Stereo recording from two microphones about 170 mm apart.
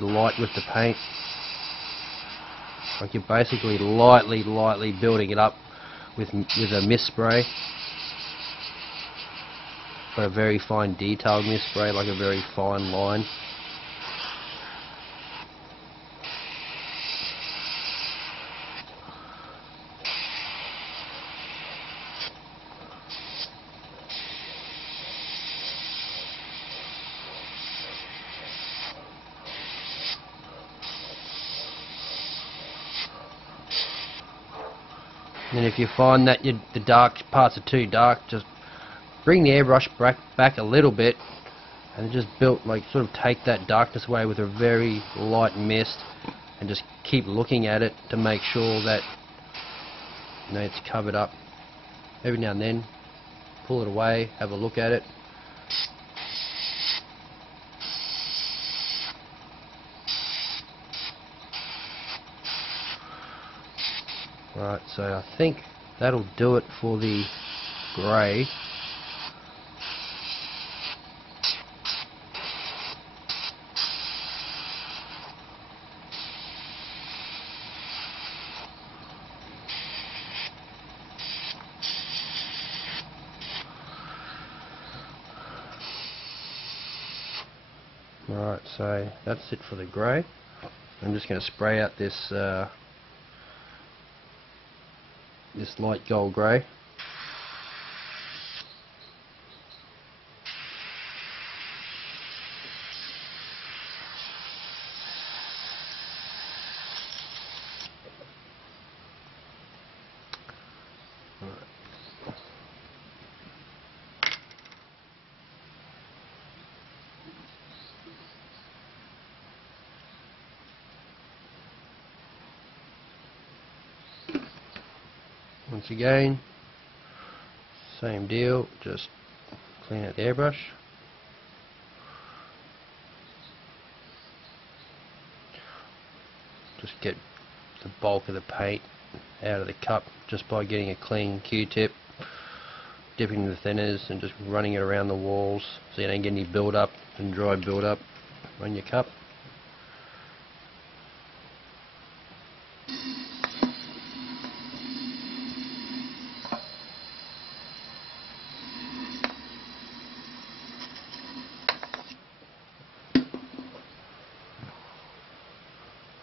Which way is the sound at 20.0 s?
Centre (ahead or behind).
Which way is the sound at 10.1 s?
Centre (ahead or behind).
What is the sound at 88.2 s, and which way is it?
Speech, centre (ahead or behind).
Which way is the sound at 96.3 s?
20° right (ahead or behind).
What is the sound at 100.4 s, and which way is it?
Steam, centre (ahead or behind).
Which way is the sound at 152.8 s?
Centre (ahead or behind).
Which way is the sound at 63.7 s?
Centre (ahead or behind).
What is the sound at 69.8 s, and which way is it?
Sanding, centre (ahead or behind).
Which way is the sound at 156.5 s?
60° right (ahead or behind).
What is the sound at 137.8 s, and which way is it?
Speech, centre (ahead or behind).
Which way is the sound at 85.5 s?
Centre (ahead or behind).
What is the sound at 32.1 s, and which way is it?
Spray, centre (ahead or behind).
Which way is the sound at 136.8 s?
Centre (ahead or behind).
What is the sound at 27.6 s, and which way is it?
Sanding, centre (ahead or behind).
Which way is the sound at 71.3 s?
Centre (ahead or behind).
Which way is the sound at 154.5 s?
Centre (ahead or behind).